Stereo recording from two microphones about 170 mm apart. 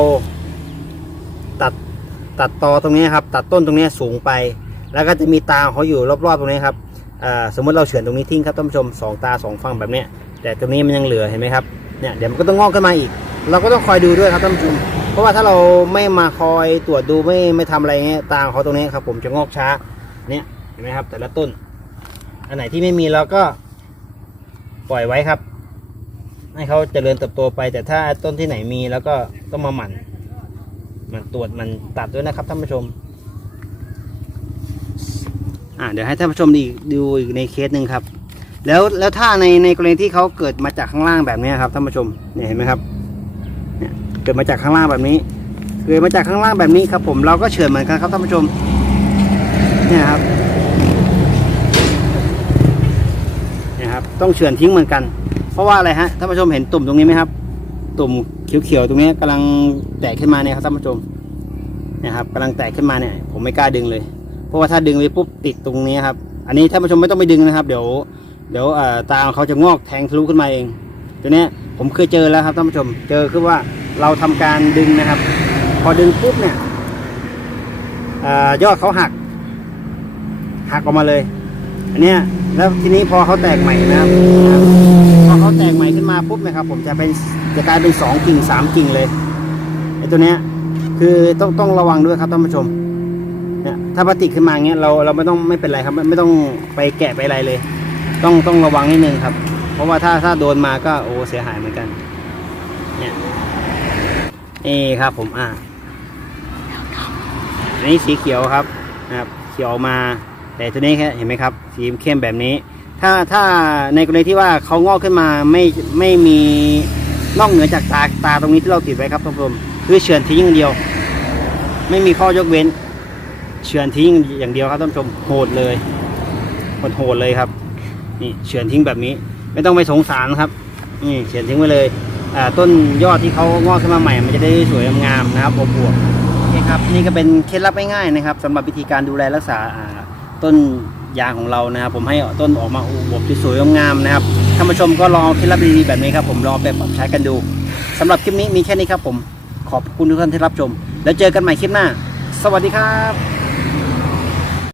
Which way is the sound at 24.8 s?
Centre (ahead or behind).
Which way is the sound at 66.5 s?
25° left (ahead or behind).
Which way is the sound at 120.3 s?
45° left (ahead or behind).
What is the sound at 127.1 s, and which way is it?
Speech, 5° left (ahead or behind).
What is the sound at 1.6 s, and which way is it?
Speech, 15° left (ahead or behind).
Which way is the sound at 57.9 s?
30° left (ahead or behind).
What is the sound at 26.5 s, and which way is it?
Speech, 5° left (ahead or behind).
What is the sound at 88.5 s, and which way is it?
A man's voice, 20° left (ahead or behind).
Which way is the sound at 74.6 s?
55° left (ahead or behind).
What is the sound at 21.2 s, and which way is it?
Speech, centre (ahead or behind).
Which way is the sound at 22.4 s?
5° right (ahead or behind).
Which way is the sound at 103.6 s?
55° left (ahead or behind).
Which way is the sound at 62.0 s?
20° left (ahead or behind).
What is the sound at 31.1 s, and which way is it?
Speech, centre (ahead or behind).